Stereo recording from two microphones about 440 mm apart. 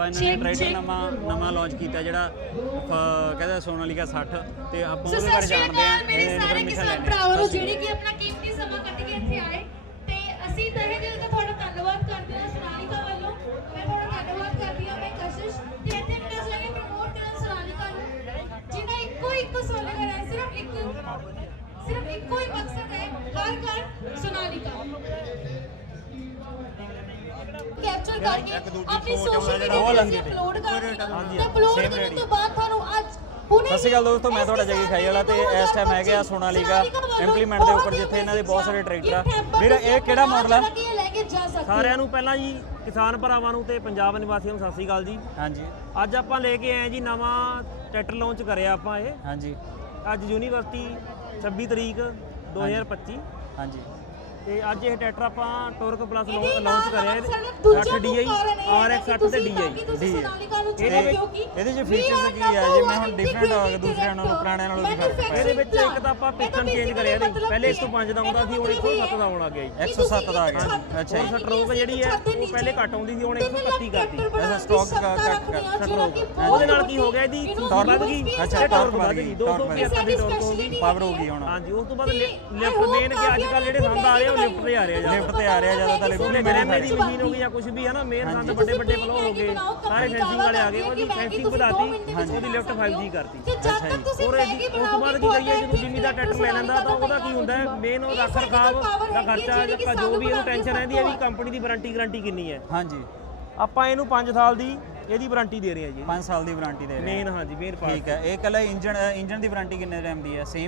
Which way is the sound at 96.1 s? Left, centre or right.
Left.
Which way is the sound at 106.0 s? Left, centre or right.
Right.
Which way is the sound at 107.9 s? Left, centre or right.
Right.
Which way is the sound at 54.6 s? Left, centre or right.
Left.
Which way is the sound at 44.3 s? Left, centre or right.
Left.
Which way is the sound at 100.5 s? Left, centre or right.
Left.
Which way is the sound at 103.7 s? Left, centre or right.
Left.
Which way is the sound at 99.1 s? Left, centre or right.
Left.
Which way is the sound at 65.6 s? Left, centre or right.
Left.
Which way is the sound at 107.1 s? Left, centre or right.
Left.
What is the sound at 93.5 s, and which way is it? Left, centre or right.
Speech, right.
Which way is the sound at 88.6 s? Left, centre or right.
Left.